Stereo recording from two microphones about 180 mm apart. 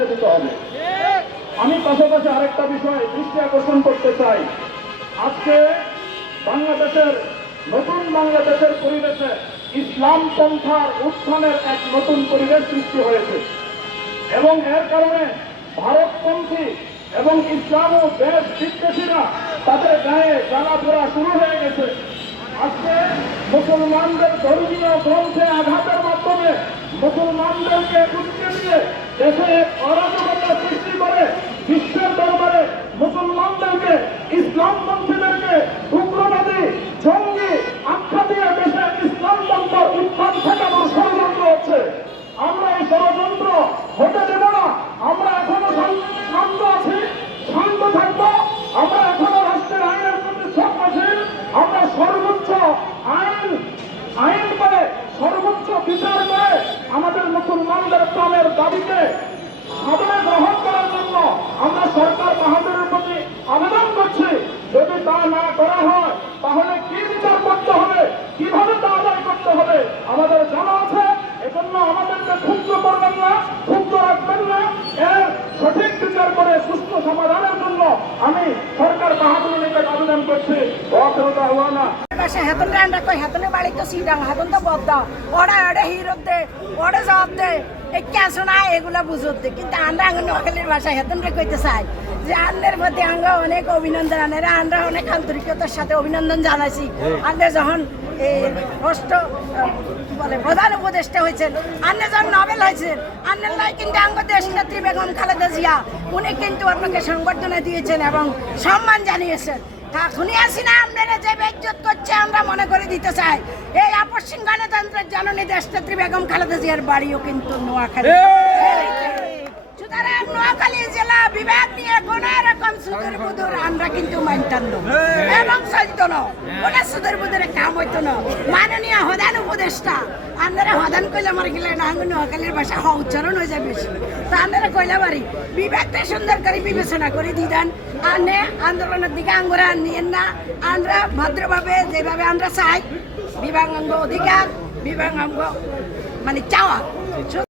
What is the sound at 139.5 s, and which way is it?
A man's voice, centre (ahead or behind).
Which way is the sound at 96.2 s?
Centre (ahead or behind).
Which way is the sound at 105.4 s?
Centre (ahead or behind).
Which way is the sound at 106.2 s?
5° right (ahead or behind).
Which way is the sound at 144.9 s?
5° right (ahead or behind).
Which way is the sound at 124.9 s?
10° right (ahead or behind).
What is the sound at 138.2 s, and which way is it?
A woman's voice, 65° right (ahead or behind).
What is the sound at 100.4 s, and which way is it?
Speech, centre (ahead or behind).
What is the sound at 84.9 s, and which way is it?
Speech, 15° right (ahead or behind).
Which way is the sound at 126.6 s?
Centre (ahead or behind).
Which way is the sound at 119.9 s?
Centre (ahead or behind).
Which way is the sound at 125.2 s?
Centre (ahead or behind).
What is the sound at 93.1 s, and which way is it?
Speech, 10° right (ahead or behind).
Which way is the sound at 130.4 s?
5° right (ahead or behind).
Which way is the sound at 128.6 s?
5° right (ahead or behind).